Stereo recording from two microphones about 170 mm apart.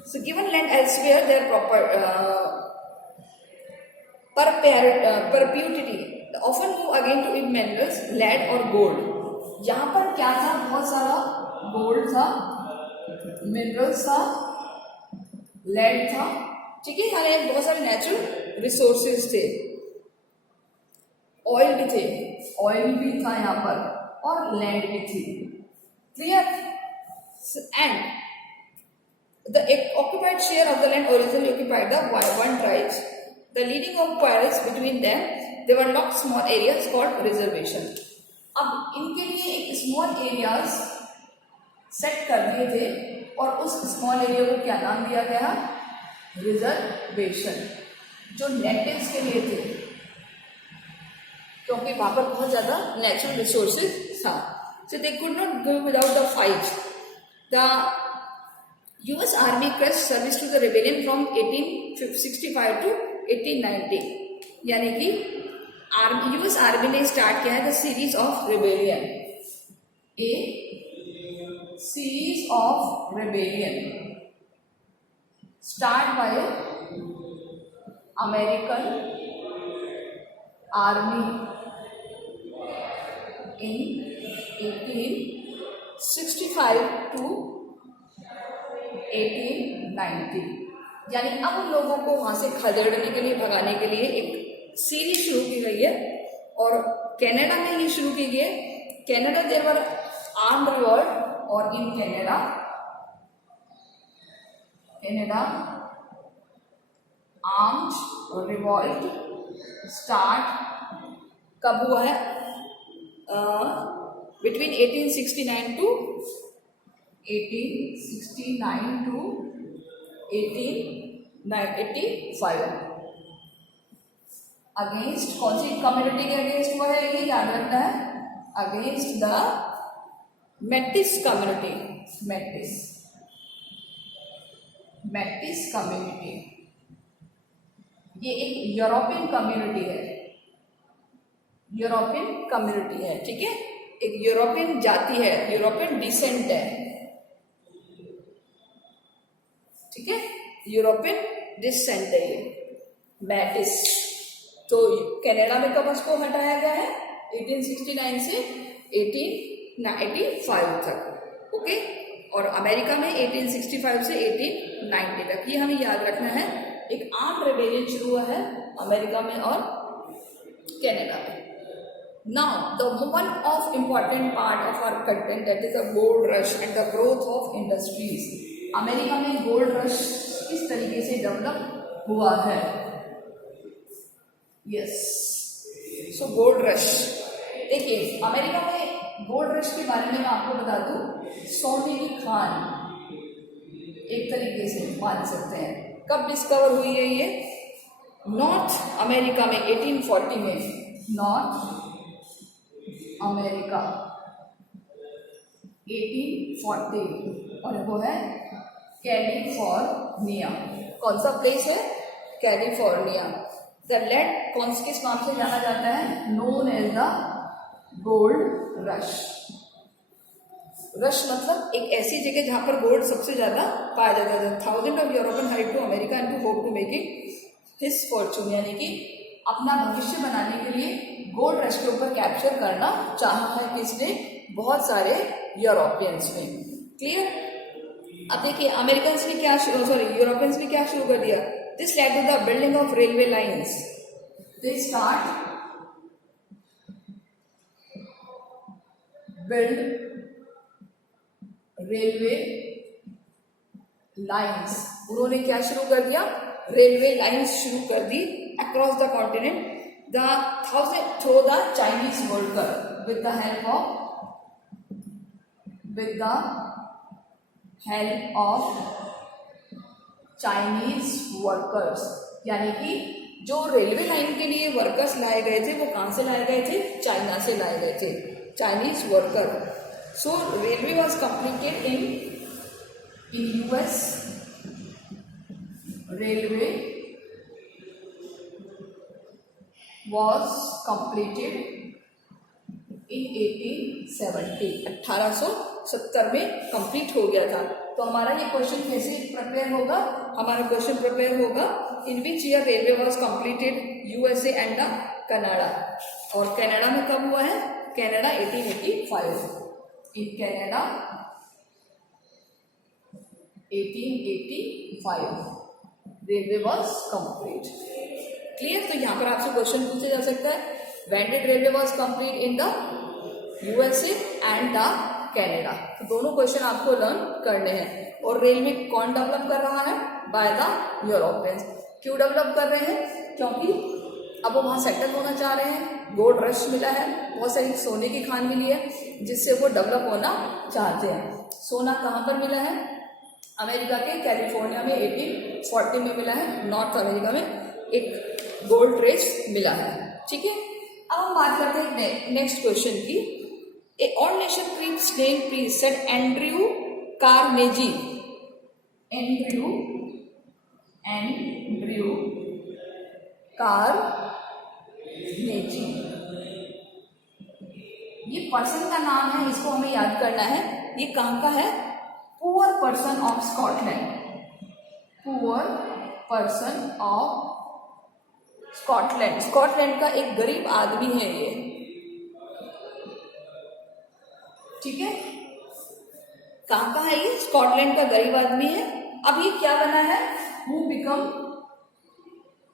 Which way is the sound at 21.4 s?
40° left (ahead or behind).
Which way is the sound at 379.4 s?
20° left (ahead or behind).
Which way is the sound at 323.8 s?
25° left (ahead or behind).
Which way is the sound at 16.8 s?
30° left (ahead or behind).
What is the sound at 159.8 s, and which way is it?
A woman's voice, 40° left (ahead or behind).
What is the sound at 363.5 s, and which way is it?
A woman's voice, 20° left (ahead or behind).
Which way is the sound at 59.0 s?
40° left (ahead or behind).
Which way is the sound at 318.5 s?
35° left (ahead or behind).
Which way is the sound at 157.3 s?
25° left (ahead or behind).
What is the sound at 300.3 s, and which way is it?
A woman's voice, 40° left (ahead or behind).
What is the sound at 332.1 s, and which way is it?
A woman's voice, 20° left (ahead or behind).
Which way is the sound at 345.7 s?
25° left (ahead or behind).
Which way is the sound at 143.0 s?
30° left (ahead or behind).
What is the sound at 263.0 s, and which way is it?
A woman's voice, 15° left (ahead or behind).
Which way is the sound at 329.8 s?
25° left (ahead or behind).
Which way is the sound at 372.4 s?
15° left (ahead or behind).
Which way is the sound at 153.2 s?
35° left (ahead or behind).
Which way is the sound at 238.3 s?
35° left (ahead or behind).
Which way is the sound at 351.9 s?
30° left (ahead or behind).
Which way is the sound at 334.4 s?
20° left (ahead or behind).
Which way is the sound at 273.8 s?
20° left (ahead or behind).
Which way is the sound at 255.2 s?
15° left (ahead or behind).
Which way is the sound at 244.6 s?
20° left (ahead or behind).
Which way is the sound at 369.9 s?
25° left (ahead or behind).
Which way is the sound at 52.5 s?
25° left (ahead or behind).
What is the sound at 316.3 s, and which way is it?
A man's voice, 5° left (ahead or behind).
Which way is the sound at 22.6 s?
15° left (ahead or behind).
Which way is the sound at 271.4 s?
10° left (ahead or behind).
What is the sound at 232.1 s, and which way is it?
A woman's voice, 25° left (ahead or behind).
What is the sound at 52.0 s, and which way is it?
Speech, 10° left (ahead or behind).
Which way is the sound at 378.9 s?
Centre (ahead or behind).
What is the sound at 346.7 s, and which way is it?
A woman's voice, 30° left (ahead or behind).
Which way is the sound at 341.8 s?
25° left (ahead or behind).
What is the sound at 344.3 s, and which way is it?
A woman's voice, 20° left (ahead or behind).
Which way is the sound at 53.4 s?
30° left (ahead or behind).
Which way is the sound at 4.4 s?
35° left (ahead or behind).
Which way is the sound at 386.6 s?
35° left (ahead or behind).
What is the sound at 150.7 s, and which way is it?
A woman's voice, 40° left (ahead or behind).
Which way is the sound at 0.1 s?
45° left (ahead or behind).